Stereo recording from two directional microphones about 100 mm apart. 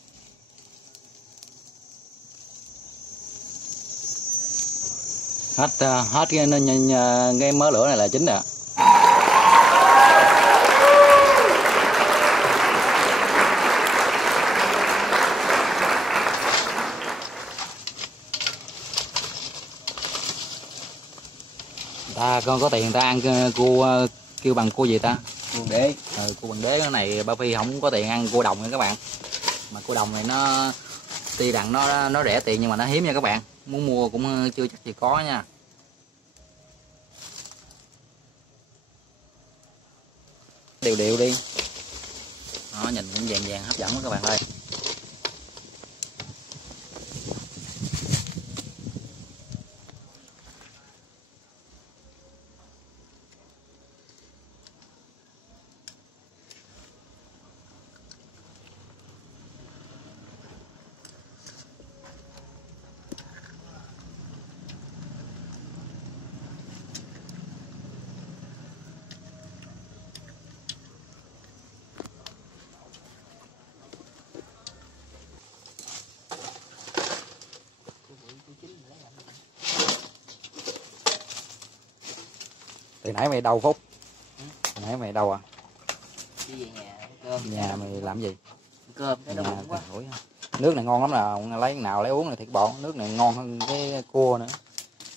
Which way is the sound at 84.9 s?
20° right (ahead or behind).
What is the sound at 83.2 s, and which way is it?
Speech, 20° right (ahead or behind).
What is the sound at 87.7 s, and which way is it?
Speech, 30° right (ahead or behind).